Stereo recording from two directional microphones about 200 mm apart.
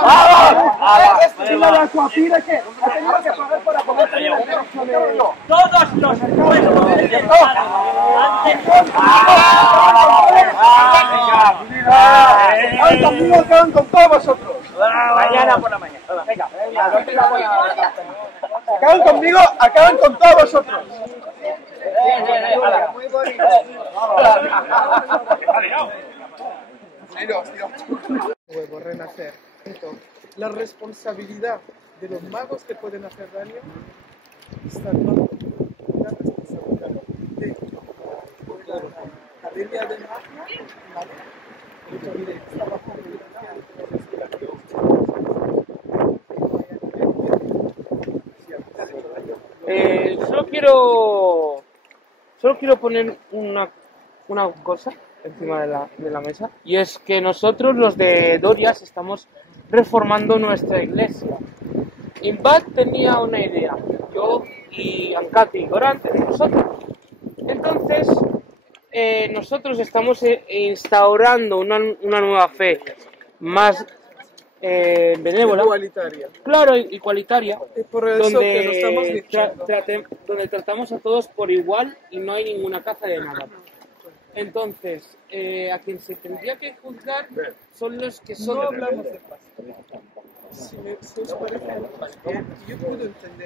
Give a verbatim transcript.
a su afine que ha tenido que pagar para poder tener el derecho de... Todos los puestos ¡han tenido que van con todos vosotros! Mañana por la mañana. Venga, acaban conmigo, acaban con todos vosotros. Muy bonito. Luego renacer. La responsabilidad de los magos que pueden hacer daño está bajo la responsabilidad de la Academia de Magia, ¿vale? Está bajo Eh, solo quiero solo quiero poner una, una cosa encima de la, de la mesa, y es que nosotros los de Dorias estamos reformando nuestra iglesia. Imbad tenía una idea, yo y Ancati y Goran tenemos otra. Entonces eh, nosotros estamos instaurando una, una nueva fe más Eh, benévola, igualitaria. Claro, igualitaria, es por eso donde, que nos estamos tra trate, donde tratamos a todos por igual y no hay ninguna caza de nada. Entonces, eh, a quien se tendría que juzgar son los que son... No hablamos de paz. Si, me, si os parece, eh, yo puedo entender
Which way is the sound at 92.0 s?
25° left (ahead or behind).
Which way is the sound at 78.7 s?
40° right (ahead or behind).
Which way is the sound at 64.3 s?
25° left (ahead or behind).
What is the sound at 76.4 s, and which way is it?
Speech, 25° right (ahead or behind).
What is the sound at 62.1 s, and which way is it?
Speech, 25° left (ahead or behind).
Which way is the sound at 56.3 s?
25° left (ahead or behind).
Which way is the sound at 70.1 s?
30° left (ahead or behind).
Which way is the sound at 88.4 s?
Centre (ahead or behind).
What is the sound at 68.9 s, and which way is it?
Speech, 30° left (ahead or behind).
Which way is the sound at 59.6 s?
10° left (ahead or behind).